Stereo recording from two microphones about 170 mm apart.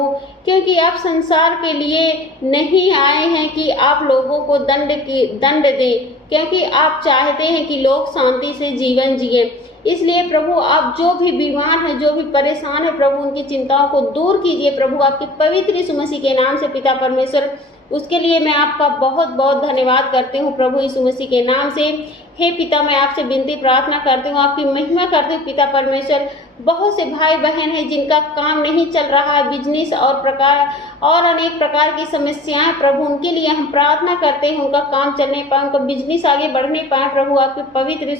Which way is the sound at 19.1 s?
30° left (ahead or behind).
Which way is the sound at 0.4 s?
30° left (ahead or behind).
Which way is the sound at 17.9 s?
30° left (ahead or behind).